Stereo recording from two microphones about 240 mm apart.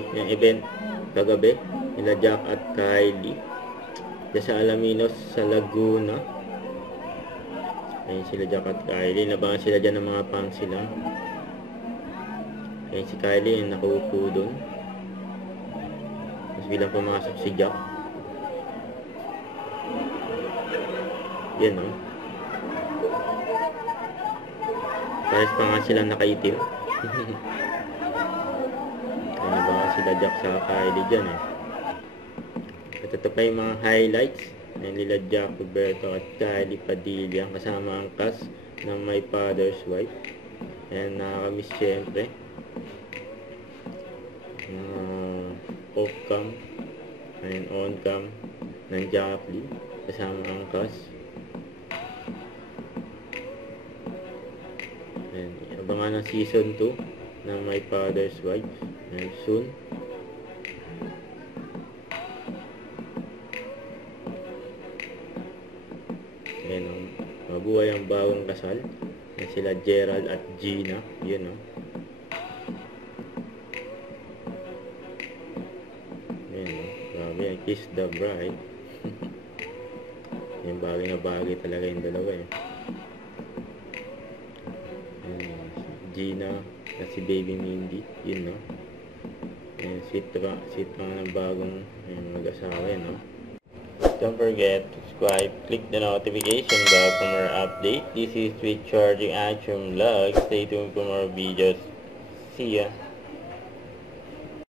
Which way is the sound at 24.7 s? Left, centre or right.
Left.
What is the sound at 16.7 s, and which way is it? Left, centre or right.
Speech, left.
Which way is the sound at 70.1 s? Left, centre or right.
Centre.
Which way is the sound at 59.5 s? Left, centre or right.
Left.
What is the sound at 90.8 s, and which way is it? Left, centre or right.
Speech, centre.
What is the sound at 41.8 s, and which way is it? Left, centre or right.
Speech, centre.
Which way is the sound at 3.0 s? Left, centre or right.
Centre.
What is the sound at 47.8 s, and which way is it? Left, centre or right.
Speech, left.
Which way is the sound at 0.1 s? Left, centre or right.
Centre.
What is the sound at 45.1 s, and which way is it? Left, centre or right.
Music, left.